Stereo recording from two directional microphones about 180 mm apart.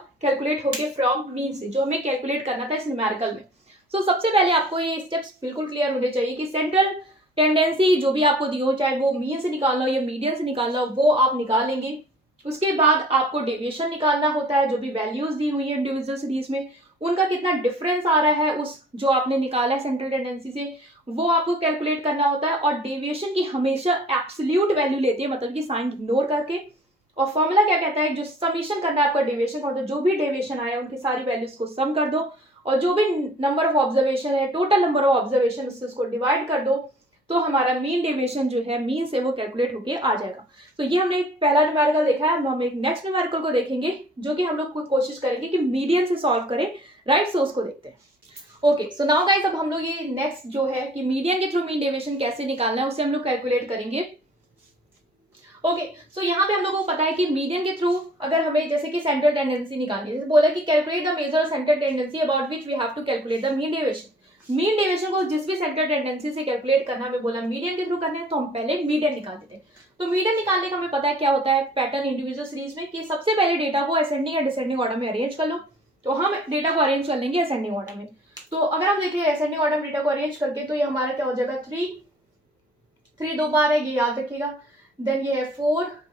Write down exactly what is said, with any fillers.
Calculate होके from mean से, जो हमें कैलकुलेट करना था इस न्यूमेरिकल में। सो so, सबसे पहले आपको ये स्टेप्स बिल्कुल क्लियर होने चाहिए कि सेंट्रल टेंडेंसी जो भी आपको दी हो, चाहे वो मीन से निकालना हो या मीडियन से निकालना हो, वो आप निकाल लेंगे। उसके बाद आपको डेविएशन निकालना होता है, जो भी वैल्यूज दी हुई है इंडिविजुअल सीरीज में उनका कितना डिफरेंस आ रहा है उस जो आपने निकाला है सेंट्रल टेंडेंसी से, वो आपको कैलकुलेट करना होता है। और डेविएशन की हमेशा एब्सोल्यूट वैल्यू लेती है, मतलब कि साइन इग्नोर करके। और फॉर्मूला क्या कहता है, जो समीशन करना है आपका डेविएशन का, तो जो भी डेविएशन आया उनकी सारी वैल्यूज को सम कर दो और जो भी नंबर ऑफ ऑब्जर्वेशन है, टोटल नंबर ऑफ ऑब्जर्वेशन, उससे उसको डिवाइड कर दो, तो हमारा मीन डेविएशन जो है मीन से वो कैलकुलेट होके आ जाएगा। तो ये हमने एक पहला न्यूमेरिकल देखा है। हम एक नेक्स्ट न्यूमेरिकल को देखेंगे जो कि हम लोग कोशिश करेंगे कि मीडियन से सॉल्व करें, राइट। सो उसको देखते हैं। ओके, सो नाउ गाइस, अब हम लोग ये नेक्स्ट जो है कि मीडियन के थ्रू मीन डेविएशन कैसे निकालना है उसे हम लोग कैलकुलेट करेंगे। ओके, सो यहाँ पे हम लोगों को पता है कि मीडियन के थ्रू अगर हमें जैसे कि सेंट्रल टेंडेंसी निकालनी है, जैसे बोला कि calculate the major central tendency about which we have to calculate the mean deviation. Mean deviation को जिस भी सेंट्रल टेंडेंसी से कैलकुलेट करना है, बोला मीडियन के थ्रू करना है, तो हम पहले मीडियन निकाल देते हैं। तो मीडियन निकालने का हमें पता है क्या होता है पैटर्न इंडिविजुअल सीरीज में, कि सबसे पहले डेटा को असेंडिंग या डिसेंडिंग ऑर्डर में अरेंज कर लो। तो हम डेटा को अरेंज कर लेंगे असेंडिंग ऑर्डर में। तो अगर हम देखें असेंडिंग ऑर्डर में डेटा को अरेंज करके, तो ये हमारा क्या हो जाएगा, थ्री थ्री दो बार है, ये याद रखिएगा। देन ये है फोर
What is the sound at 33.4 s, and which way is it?
A woman's voice, 30° right (ahead or behind).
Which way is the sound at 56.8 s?
35° right (ahead or behind).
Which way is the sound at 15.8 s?
35° right (ahead or behind).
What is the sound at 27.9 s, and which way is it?
A woman's voice, 30° right (ahead or behind).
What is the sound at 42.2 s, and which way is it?
A woman's voice, 30° right (ahead or behind).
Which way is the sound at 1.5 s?
40° right (ahead or behind).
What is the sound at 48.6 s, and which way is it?
A woman's voice, 25° right (ahead or behind).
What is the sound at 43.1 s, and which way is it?
A woman's voice, 30° right (ahead or behind).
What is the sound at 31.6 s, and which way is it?
A woman's voice, 35° right (ahead or behind).